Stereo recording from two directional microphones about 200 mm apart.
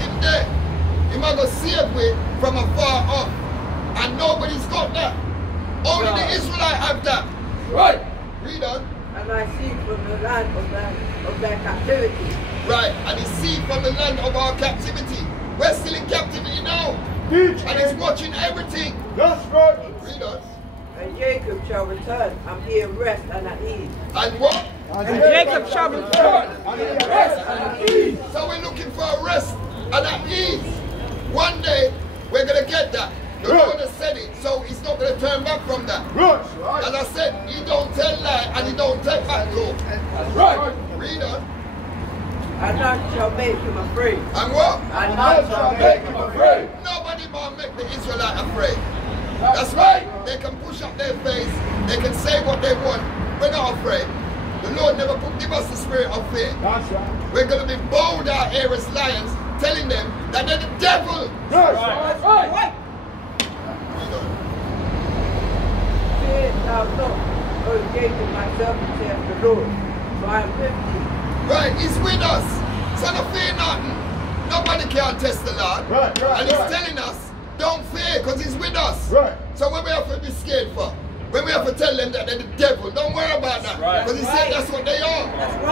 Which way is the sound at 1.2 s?
Centre (ahead or behind).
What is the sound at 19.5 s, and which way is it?
A man's voice, 40° left (ahead or behind).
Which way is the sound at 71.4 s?
Centre (ahead or behind).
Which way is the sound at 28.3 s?
5° right (ahead or behind).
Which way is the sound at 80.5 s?
Centre (ahead or behind).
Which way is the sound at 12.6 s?
5° right (ahead or behind).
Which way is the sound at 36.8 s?
Centre (ahead or behind).